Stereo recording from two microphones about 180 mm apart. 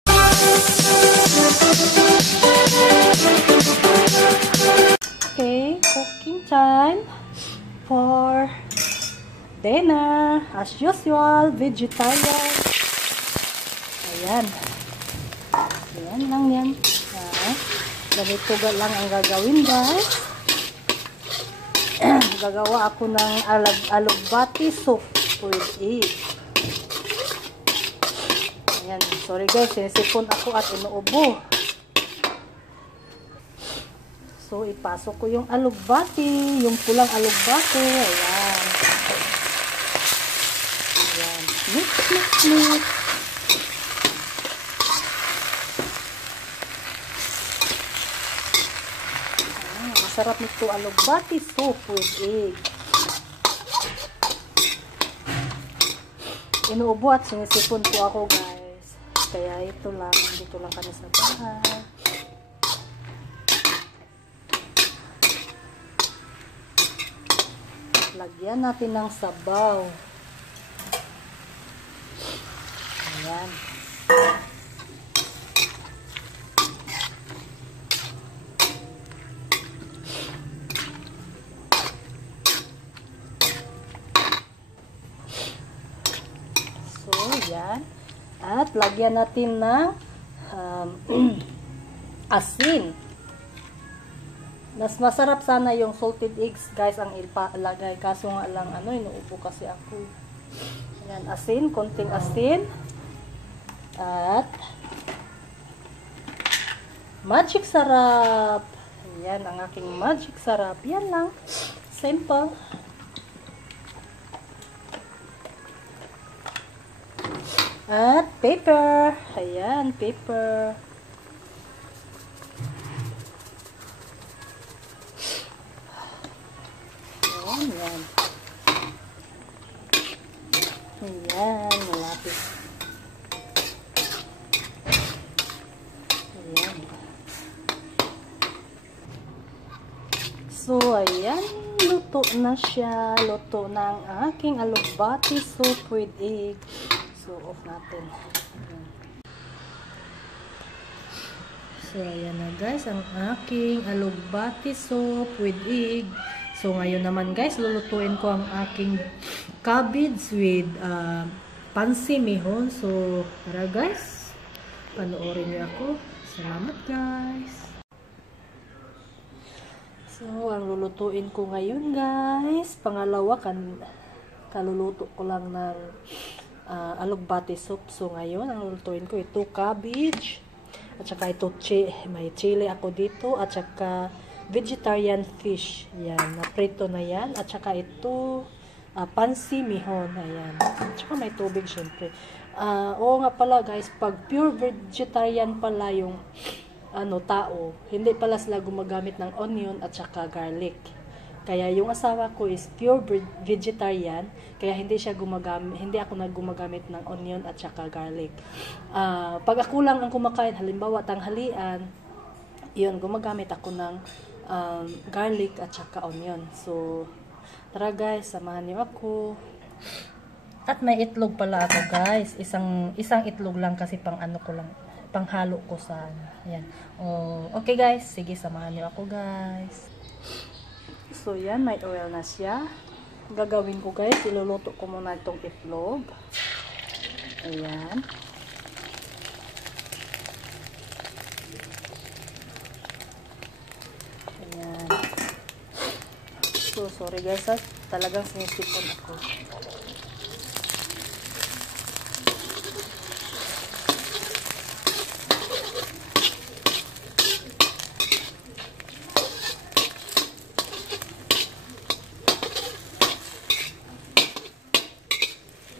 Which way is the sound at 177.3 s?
5° left (ahead or behind).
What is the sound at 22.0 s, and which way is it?
Dog, 5° left (ahead or behind).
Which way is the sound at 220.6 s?
Centre (ahead or behind).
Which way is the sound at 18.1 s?
5° left (ahead or behind).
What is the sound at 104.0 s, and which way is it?
A woman's voice, 20° left (ahead or behind).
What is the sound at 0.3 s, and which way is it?
Music, centre (ahead or behind).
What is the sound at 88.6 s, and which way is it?
A woman's voice, 15° left (ahead or behind).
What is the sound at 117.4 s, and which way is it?
Speech, 20° left (ahead or behind).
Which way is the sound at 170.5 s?
Centre (ahead or behind).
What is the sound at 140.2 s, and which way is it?
Dishes, 5° left (ahead or behind).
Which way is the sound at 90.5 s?
10° left (ahead or behind).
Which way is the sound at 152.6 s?
5° left (ahead or behind).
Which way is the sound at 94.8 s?
25° left (ahead or behind).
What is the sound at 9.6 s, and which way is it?
Speech, 10° left (ahead or behind).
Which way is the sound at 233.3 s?
15° left (ahead or behind).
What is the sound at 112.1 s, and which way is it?
A woman's voice, 30° left (ahead or behind).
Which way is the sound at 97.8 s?
25° left (ahead or behind).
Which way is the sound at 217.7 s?
Centre (ahead or behind).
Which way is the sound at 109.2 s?
15° left (ahead or behind).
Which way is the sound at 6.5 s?
10° left (ahead or behind).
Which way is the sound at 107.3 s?
25° left (ahead or behind).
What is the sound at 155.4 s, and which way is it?
A woman's voice, centre (ahead or behind).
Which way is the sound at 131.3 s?
15° left (ahead or behind).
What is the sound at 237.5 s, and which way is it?
Speech, 10° left (ahead or behind).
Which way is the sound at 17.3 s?
5° left (ahead or behind).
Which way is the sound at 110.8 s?
15° left (ahead or behind).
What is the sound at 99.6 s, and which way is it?
A woman's voice, 25° left (ahead or behind).